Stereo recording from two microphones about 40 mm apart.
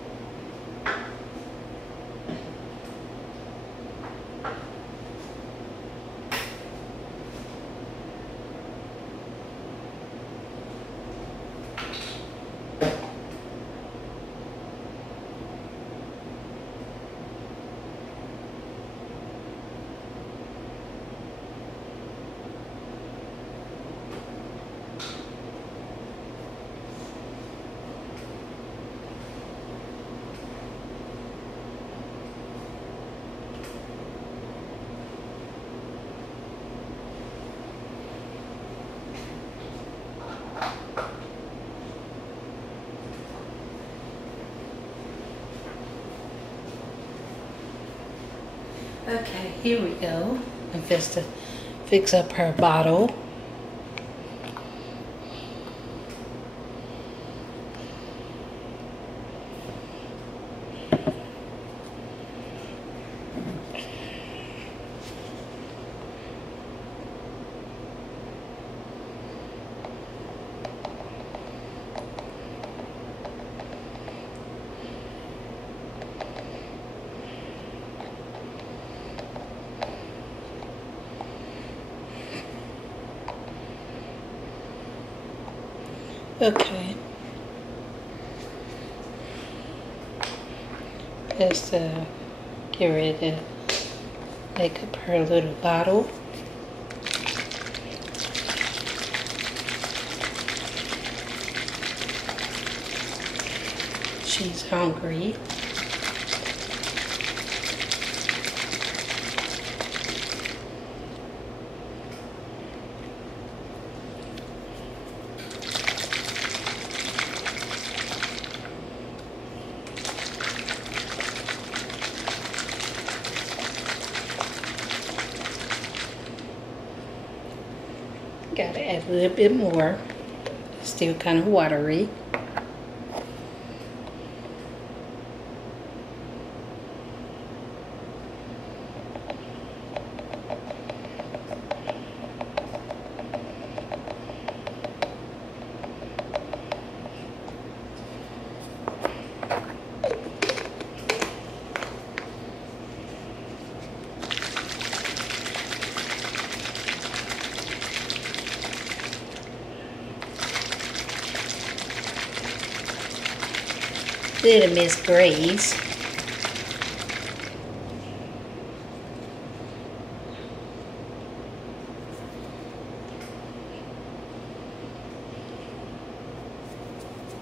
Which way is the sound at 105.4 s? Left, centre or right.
Centre.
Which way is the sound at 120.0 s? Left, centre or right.
Centre.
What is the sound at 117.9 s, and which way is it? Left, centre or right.
Water, centre.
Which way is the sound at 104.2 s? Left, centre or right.
Centre.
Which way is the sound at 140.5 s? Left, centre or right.
Centre.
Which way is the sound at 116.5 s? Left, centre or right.
Centre.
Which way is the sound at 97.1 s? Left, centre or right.
Centre.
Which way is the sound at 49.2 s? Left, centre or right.
Left.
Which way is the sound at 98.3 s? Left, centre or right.
Centre.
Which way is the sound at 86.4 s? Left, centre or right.
Centre.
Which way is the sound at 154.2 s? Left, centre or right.
Centre.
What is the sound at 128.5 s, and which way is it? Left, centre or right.
A woman's voice, centre.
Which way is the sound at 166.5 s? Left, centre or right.
Centre.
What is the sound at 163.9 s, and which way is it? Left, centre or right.
Speech, centre.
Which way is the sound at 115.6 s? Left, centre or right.
Centre.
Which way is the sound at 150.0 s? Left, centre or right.
Centre.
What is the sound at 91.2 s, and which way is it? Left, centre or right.
Speech, centre.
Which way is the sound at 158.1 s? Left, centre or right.
Centre.